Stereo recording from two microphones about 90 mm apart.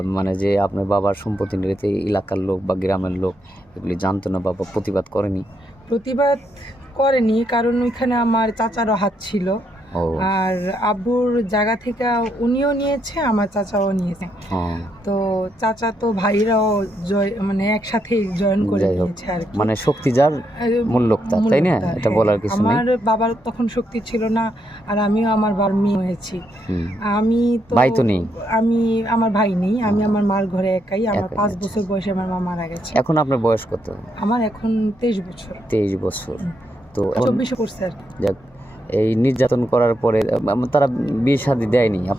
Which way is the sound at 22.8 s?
55° left (ahead or behind).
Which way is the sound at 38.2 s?
20° left (ahead or behind).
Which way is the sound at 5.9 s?
50° left (ahead or behind).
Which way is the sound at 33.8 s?
65° left (ahead or behind).